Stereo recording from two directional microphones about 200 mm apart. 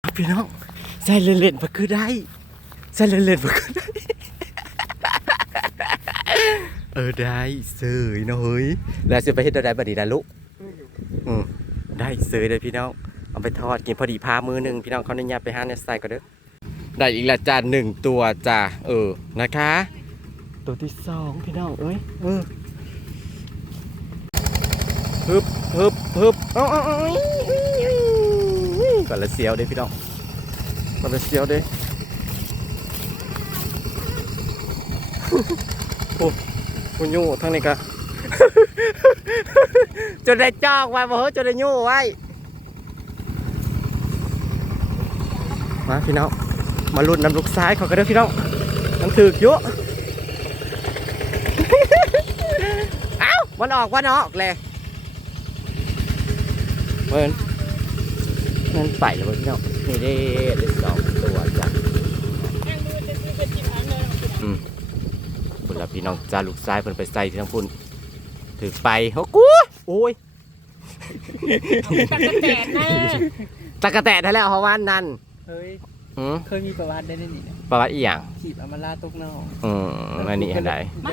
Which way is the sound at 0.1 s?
15° right (ahead or behind).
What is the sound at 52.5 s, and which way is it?
Dog, 10° right (ahead or behind).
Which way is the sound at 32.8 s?
20° right (ahead or behind).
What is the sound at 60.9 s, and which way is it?
Vehicle, 10° left (ahead or behind).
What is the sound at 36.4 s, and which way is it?
Vehicle, 45° right (ahead or behind).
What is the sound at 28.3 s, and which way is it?
Cat, 15° right (ahead or behind).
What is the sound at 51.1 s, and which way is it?
Vehicle, 50° left (ahead or behind).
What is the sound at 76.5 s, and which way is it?
Speech, 45° left (ahead or behind).